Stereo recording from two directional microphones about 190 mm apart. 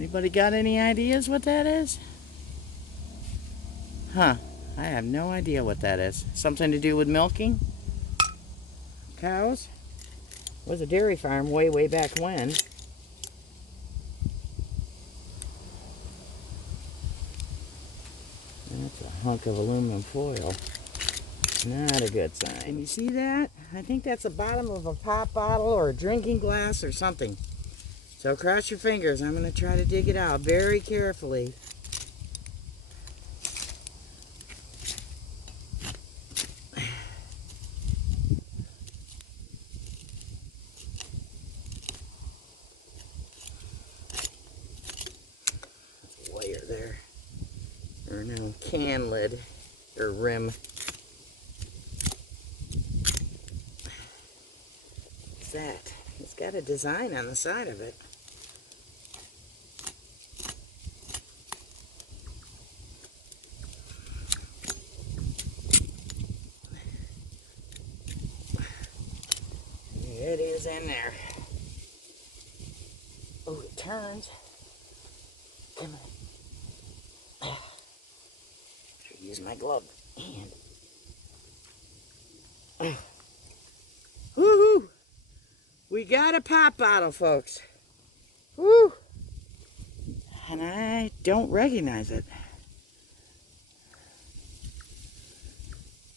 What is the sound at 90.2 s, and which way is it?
Speech, 35° left (ahead or behind).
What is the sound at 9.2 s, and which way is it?
Speech, 60° left (ahead or behind).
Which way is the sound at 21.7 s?
45° left (ahead or behind).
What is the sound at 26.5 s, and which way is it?
Speech, 60° left (ahead or behind).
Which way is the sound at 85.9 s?
65° left (ahead or behind).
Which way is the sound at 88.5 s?
25° left (ahead or behind).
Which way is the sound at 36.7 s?
60° left (ahead or behind).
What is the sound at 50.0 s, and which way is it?
Speech, 55° left (ahead or behind).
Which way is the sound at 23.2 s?
55° left (ahead or behind).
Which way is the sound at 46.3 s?
60° left (ahead or behind).